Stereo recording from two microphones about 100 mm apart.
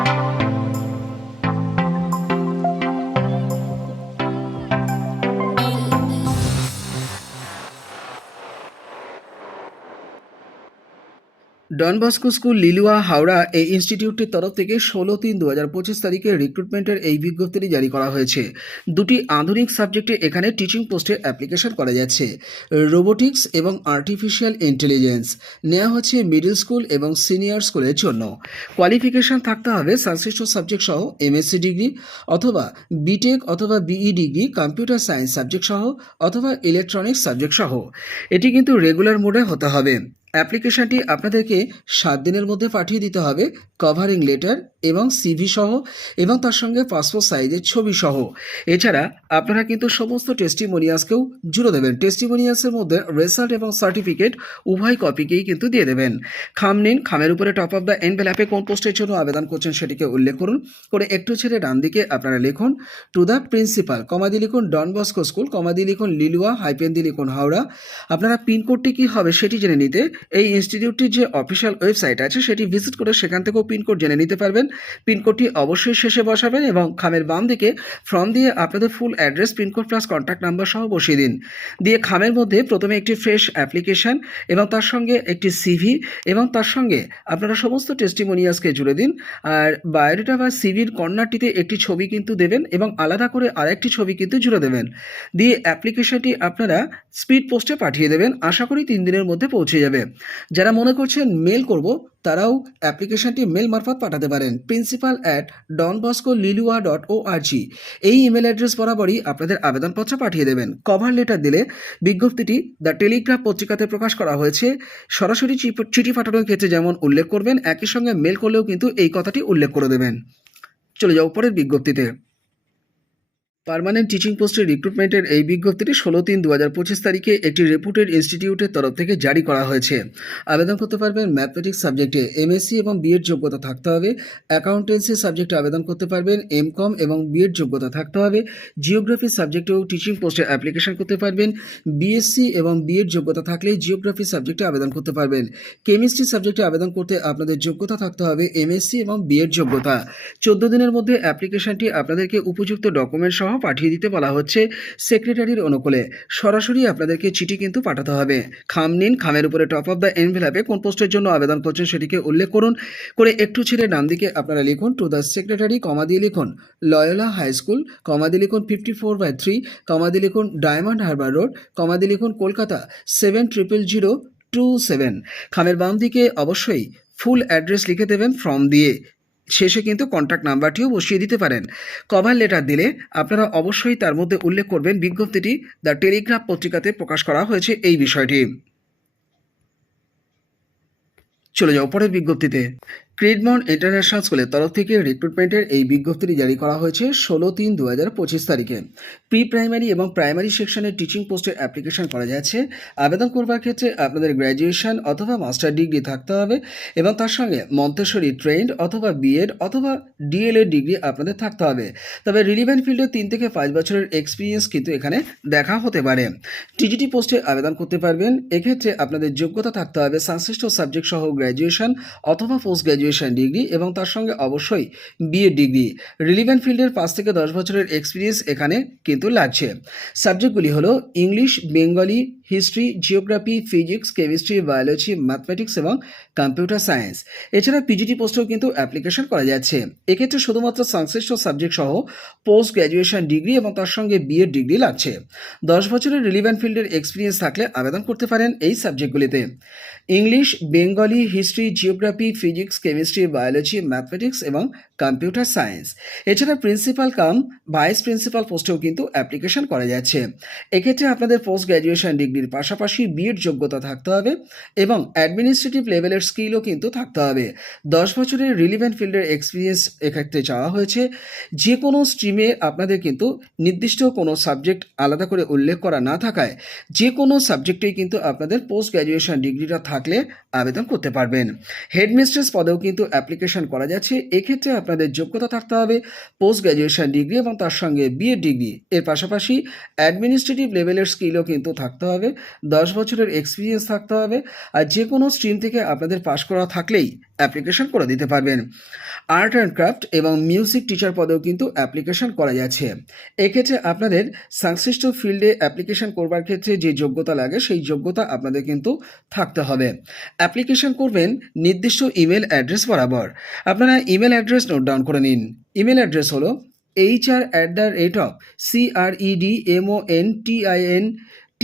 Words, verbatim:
Don Bosco school Liluah Howrah এই ইনস্টিটিউটটির তরফ থেকে ষোলো তিন দু হাজার পঁচিশ তারিখে রিক্রুটমেন্টের এই বিজ্ঞপ্তিটি জারি করা হয়েছে। দুটি আধুনিক সাবজেক্টে এখানে টিচিং পোস্টে অ্যাপ্লিকেশন করা যাচ্ছে। রোবোটিক্স এবং আর্টিফিশিয়াল ইন্টেলিজেন্স নেওয়া হচ্ছে মিডল স্কুল এবং সিনিয়র স্কুলের জন্য। কোয়ালিফিকেশান থাকতে হবে সংশ্লিষ্ট সাবজেক্ট সহ এমএসসি ডিগ্রি অথবা বিটেক অথবা BE degree, computer science subject সহ অথবা ইলেকট্রনিক্স সাবজেক্ট সহ। এটি কিন্তু রেগুলার মোডে হতে হবে। অ্যাপ্লিকেশনটি আপনাদেরকে সাত দিনের মধ্যে পাঠিয়ে দিতে হবে, কভারিং লেটার এবং সিভি সহ এবং তার সঙ্গে পাসপোর্ট সাইজের ছবি সহ। এছাড়া আপনারা কিন্তু সমস্ত টেস্টিমোনিয়ালসকেও জুড়ে দেবেন। টেস্টিমোনিয়ালসের মধ্যে রেজাল্ট এবং সার্টিফিকেট উভয় কপিকেই কিন্তু দিয়ে দেবেন। খাম নিন, খামের উপরে টপ অফ দ্য এনভেলপে কোন পোস্টের জন্য আবেদন করছেন সেটিকে উল্লেখ করুন, করে একটু ছেড়ে ডান দিকে আপনারা লিখুন টু দ্য প্রিন্সিপাল, কমা দিয়ে লিখুন ডন বস্কো স্কুল, কমা দিয়ে লিখুন লিলুয়া, হাইপেন দিয়ে লিখুন হাওড়া। আপনারা পিনকোডটি কী হবে সেটি জেনে নিতে এই ইনস্টিটিউটটির যে অফিসিয়াল ওয়েবসাইট আছে সেটি ভিজিট করে সেখান থেকেও পিনকোড জেনে নিতে পারবেন। পিনকোডটি অবশ্যই শেষে বসাবেন এবং খামের বাম দিকে ফর্ম দিয়ে আপনাদের full address, pin code plus contact number সহ বসিয়ে দিন। দিয়ে খামের মধ্যে প্রথমে একটি ফ্রেশ অ্যাপ্লিকেশান এবং তার সঙ্গে একটি সিভি এবং তার সঙ্গে আপনারা সমস্ত টেস্টিমোনিয়ালসকে জুড়ে দিন। আর বায়োডাটা বা সিভির কর্নারটিতে একটি ছবি কিন্তু দেবেন এবং আলাদা করে আরেকটি ছবি কিন্তু জুড়ে দেবেন। দিয়ে অ্যাপ্লিকেশানটি আপনারা স্পিড পোস্টে পাঠিয়ে দেবেন। আশা করি তিন দিনের মধ্যে পৌঁছে যাবে। যারা মনে করছেন মেল করব তারাও অ্যাপ্লিকেশনটি মেল মারফত পাঠাতে পারেন। Principal at Don Bosco Liluah dot ও আর জি এই ইমেল অ্যাড্রেস বরাবরই আপনাদের আবেদনপত্র পাঠিয়ে দেবেন। কভার লেটার দিলে বিজ্ঞপ্তিটি দ্য টেলিগ্রাফ পত্রিকাতে প্রকাশ করা হয়েছে। সরাসরি চিঠি পাঠানোর ক্ষেত্রে যেমন উল্লেখ করবেন, একই সঙ্গে মেল করলেও কিন্তু এই কথাটি উল্লেখ করে দেবেন। চলে যাও পরের বিজ্ঞপ্তিতে। পার্মানেন্ট টিচিং পোস্টের রিক্রুটমেন্টের এই বিজ্ঞপ্তিটি ষোলো তিন দু হাজার পঁচিশ তারিখে একটি রেপুটেড ইনস্টিটিউটের তরফ থেকে জারি করা হয়েছে। আবেদন করতে পারবেন ম্যাথমেটিক্স সাবজেক্টে, এমএসসি এবং বিএড যোগ্যতা থাকতে হবে। অ্যাকাউন্টেন্সি সাবজেক্টে আবেদন করতে পারবেন, এমকম এবং বিএড যোগ্যতা থাকতে হবে। জিওগ্রাফি সাবজেক্টেও টিচিং পোস্টে অ্যাপ্লিকেশন করতে পারবেন। বিএসসি এবং বিএড যোগ্যতা থাকলে জিওগ্রাফি সাবজেক্টে আবেদন করতে পারবেন। কেমিস্ট্রি সাবজেক্টে আবেদন করতে আপনাদের যোগ্যতা থাকতে হবে এমএসসি এবং বিএড যোগ্যতা। চোদ্দো দিনের মধ্যে অ্যাপ্লিকেশনটি আপনাদেরকে উপযুক্ত ডকুমেন্ট সহ পাঠিয়ে দিতে বলা হচ্ছে সেক্রেটারির অনুকূলে। সরাসরি আপনাদেরকে চিঠি কিন্তু পাঠাতে হবে। খাম নিন, খামের উপরে টপ অফ দ্য এনভেলপে কোন পোস্টের জন্য আবেদন করছেন সেটিকে উল্লেখ করুন, করে একটু ছেড়ে ডান দিকে আপনারা লিখুন টু দ্য সেক্রেটারি, কমা দিয়ে লিখুন লয়োলা হাই স্কুল, কমা দিয়ে লিখুন ফিফটি ফোর বাই থ্রি, কমা দিয়ে লিখুন ডায়মন্ড হারবার রোড, কমা দিয়ে লিখুন Kolkata seven triple zero two seven. খামের বাম দিকে অবশ্যই ফুল অ্যাড্রেস লিখে দেবেন ফর্ম দিয়ে, শেষে কিন্তু কন্ট্যাক্ট নাম্বারটিও বসিয়ে দিতে পারেন। কভার লেটার দিলে আপনারা অবশ্যই তার মধ্যে উল্লেখ করবেন বিজ্ঞপ্তিটি দ্য টেলিগ্রাফ পত্রিকাতে প্রকাশ করা হয়েছে এই বিষয়টি। চলে যাও পরের বিজ্ঞপ্তিতে। ক্রিডমন্ট ইন্টারন্যাশনাল স্কুলের তরফ থেকে রিক্রুটমেন্টের এই বিজ্ঞপ্তিটি জারি করা হয়েছে ষোলো তিন দু হাজার পঁচিশ তারিখে। প্রি প্রাইমারি এবং প্রাইমারি সেকশনের টিচিং পোস্টের অ্যাপ্লিকেশন করা যাচ্ছে। আবেদন করবার ক্ষেত্রে আপনাদের গ্র্যাজুয়েশন অথবা মাস্টার ডিগ্রি থাকতে হবে এবং তার সঙ্গে মন্তেশ্বরী ট্রেন্ড অথবা বিএড অথবা ডিএলএড ডিগ্রি আপনাদের থাকতে হবে। তবে রিলিভেন্ট ফিল্ডে তিন থেকে পাঁচ বছরের এক্সপিরিয়েন্স কিন্তু এখানে দেখা হতে পারে। টিজিটি পোস্টে আবেদন করতে পারবেন। এক্ষেত্রে আপনাদের যোগ্যতা থাকতে হবে সংশ্লিষ্ট সাবজেক্ট সহ গ্র্যাজুয়েশন অথবা পোস্ট গ্র্যাজুয়েশন ডিগ্রি এবং তার সঙ্গে অবশ্যই বিএড ডিগ্রি। রিলিভেন্ট ফিল্ডের পাঁচ থেকে দশ বছরের এক্সপিরিয়েন্স এখানে কিন্তু লাগছে। সাবজেক্টগুলি হলো English, Bengali, history, geography, physics, chemistry, biology, mathematics এবং কম্পিউটার সায়েন্স। এছাড়া পিজিটি পোস্টেও কিন্তু অ্যাপ্লিকেশন করা যাচ্ছে। এক্ষেত্রে শুধুমাত্র সংশ্লিষ্ট সাবজেক্ট সহ পোস্ট গ্র্যাজুয়েশন ডিগ্রি এবং তার সঙ্গে বিএড ডিগ্রি লাগছে। দশ বছরের রিলিভেন্ট ফিল্ডের এক্সপিরিয়েন্স থাকলে আবেদন করতে পারেন এই সাবজেক্টগুলিতে। English, Bengali, history, geography, physics, chemistry, biology, mathematics এবং কম্পিউটার সায়েন্স। এছাড়া প্রিন্সিপাল কাম ভাইস প্রিন্সিপাল পোস্টেও কিন্তু অ্যাপ্লিকেশন করা যাচ্ছে। এক্ষেত্রে আপনাদের পোস্ট গ্র্যাজুয়েশন ডিগ্রির পাশাপাশি বিএড যোগ্যতা থাকতে হবে এবং অ্যাডমিনিস্ট্রেটিভ লেভেলের স্কিলও কিন্তু থাকতে হবে। দশ বছরের রিলিভেন্ট ফিল্ডের এক্সপিরিয়েন্স এক্ষেত্রে চাওয়া হয়েছে। যে কোনো স্ট্রিমে আপনাদের কিন্তু নির্দিষ্ট কোনো সাবজেক্ট আলাদা করে উল্লেখ করা না থাকায় যে কোনো সাবজেক্টেই কিন্তু আপনাদের পোস্ট গ্র্যাজুয়েশন ডিগ্রিটা থাকলে আবেদন করতে পারবেন। হেডমিস্ট্রেস পদেও কিন্তু অ্যাপ্লিকেশন করা যাচ্ছে। এক্ষেত্রে আপনাদের যোগ্যতা থাকতে হবে পোস্ট গ্র্যাজুয়েশন ডিগ্রি এবং তার সঙ্গে বিএড ডিগ্রি। এর পাশাপাশি অ্যাডমিনিস্ট্রেটিভ লেভেলের স্কিলও কিন্তু থাকতে হবে। দশ বছরের এক্সপিরিয়েন্স থাকতে হবে আর যে কোনো স্ট্রিম থেকে আপনাদের পাশ করা থাকলেই অ্যাপ্লিকেশন করে দিতে পারবেন। আর্ট অ্যান্ড ক্রাফট এবং মিউজিক টিচার পদেও কিন্তু অ্যাপ্লিকেশন করা যাচ্ছে। এক্ষেত্রে আপনাদের সংশ্লিষ্ট ফিল্ডে অ্যাপ্লিকেশন করবার ক্ষেত্রে যে যোগ্যতা লাগে সেই যোগ্যতা আপনাদের কিন্তু থাকতে হবে। অ্যাপ্লিকেশন করবেন নির্দিষ্ট ইমেল অ্যাড্রেস বরাবর। আপনারা ইমেল অ্যাড্রেস নোট ডাউন করে নিন। ইমেল অ্যাড্রেস হলো H R at the rate of C R E D M O N T I N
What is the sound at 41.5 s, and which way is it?
Speech, 45° right (ahead or behind).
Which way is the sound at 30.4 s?
45° right (ahead or behind).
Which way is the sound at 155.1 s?
5° right (ahead or behind).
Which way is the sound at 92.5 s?
20° right (ahead or behind).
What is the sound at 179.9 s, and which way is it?
Speech, centre (ahead or behind).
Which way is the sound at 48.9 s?
Centre (ahead or behind).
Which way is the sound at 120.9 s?
10° right (ahead or behind).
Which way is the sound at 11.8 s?
15° right (ahead or behind).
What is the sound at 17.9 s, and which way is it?
Speech, 15° right (ahead or behind).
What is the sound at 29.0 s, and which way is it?
Speech, 25° right (ahead or behind).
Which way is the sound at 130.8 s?
25° right (ahead or behind).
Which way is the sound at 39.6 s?
35° right (ahead or behind).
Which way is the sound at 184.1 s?
10° right (ahead or behind).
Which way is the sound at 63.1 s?
30° right (ahead or behind).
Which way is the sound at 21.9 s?
50° right (ahead or behind).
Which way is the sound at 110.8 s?
25° right (ahead or behind).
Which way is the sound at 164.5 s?
45° right (ahead or behind).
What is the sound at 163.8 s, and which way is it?
Speech, 15° right (ahead or behind).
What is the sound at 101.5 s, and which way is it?
Speech, 35° right (ahead or behind).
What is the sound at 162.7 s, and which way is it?
Speech, 5° left (ahead or behind).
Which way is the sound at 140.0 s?
Centre (ahead or behind).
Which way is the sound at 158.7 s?
Centre (ahead or behind).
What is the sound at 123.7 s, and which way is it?
Speech, 5° right (ahead or behind).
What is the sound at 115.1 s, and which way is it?
Speech, 10° right (ahead or behind).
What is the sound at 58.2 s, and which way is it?
Speech, centre (ahead or behind).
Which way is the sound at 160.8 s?
25° left (ahead or behind).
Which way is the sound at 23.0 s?
50° right (ahead or behind).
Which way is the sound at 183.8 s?
10° left (ahead or behind).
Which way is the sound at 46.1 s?
45° right (ahead or behind).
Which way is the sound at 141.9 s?
40° right (ahead or behind).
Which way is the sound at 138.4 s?
25° right (ahead or behind).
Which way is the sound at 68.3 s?
20° right (ahead or behind).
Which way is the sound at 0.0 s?
Centre (ahead or behind).